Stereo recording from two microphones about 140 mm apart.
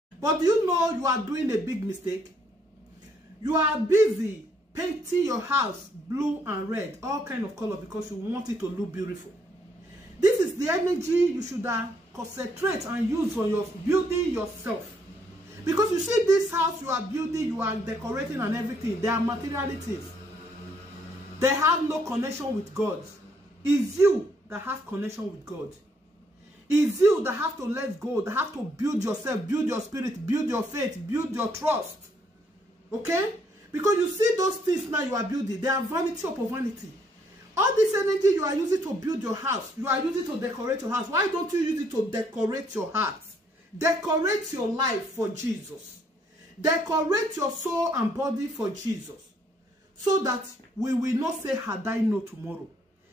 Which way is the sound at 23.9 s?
20° right (ahead or behind).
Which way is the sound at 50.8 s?
25° right (ahead or behind).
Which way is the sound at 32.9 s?
20° right (ahead or behind).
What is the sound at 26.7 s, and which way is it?
Speech, 20° right (ahead or behind).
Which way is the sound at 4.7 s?
25° right (ahead or behind).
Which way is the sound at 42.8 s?
20° right (ahead or behind).